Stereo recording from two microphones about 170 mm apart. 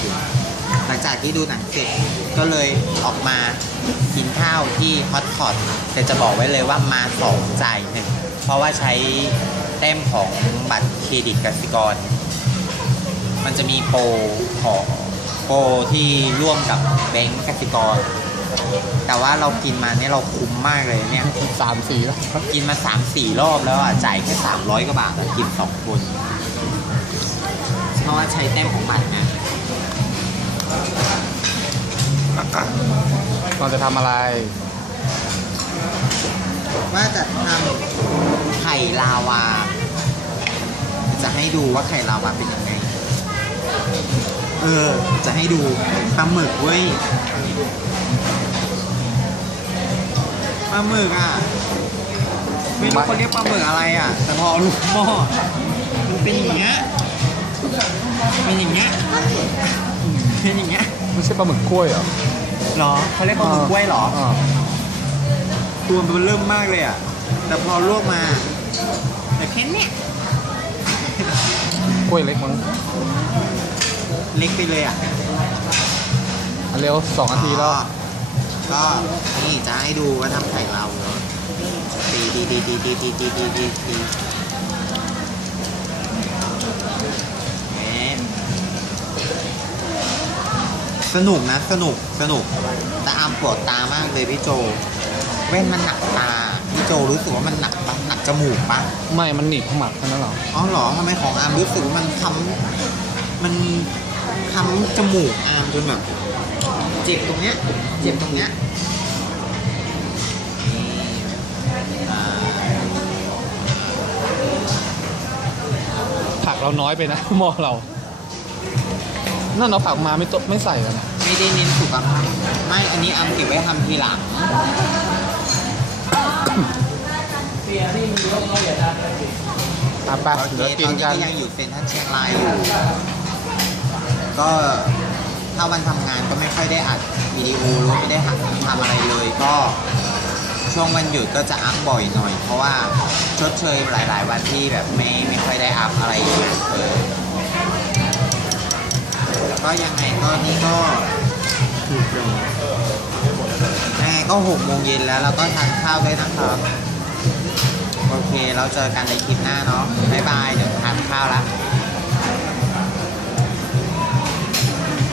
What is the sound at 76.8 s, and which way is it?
Speech, 20° right (ahead or behind).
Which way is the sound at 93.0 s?
20° left (ahead or behind).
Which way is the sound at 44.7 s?
20° left (ahead or behind).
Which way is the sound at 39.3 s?
15° left (ahead or behind).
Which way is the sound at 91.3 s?
20° left (ahead or behind).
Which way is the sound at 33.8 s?
25° right (ahead or behind).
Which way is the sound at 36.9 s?
15° left (ahead or behind).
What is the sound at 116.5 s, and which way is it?
Speech, 40° right (ahead or behind).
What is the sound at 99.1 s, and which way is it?
Speech, 25° right (ahead or behind).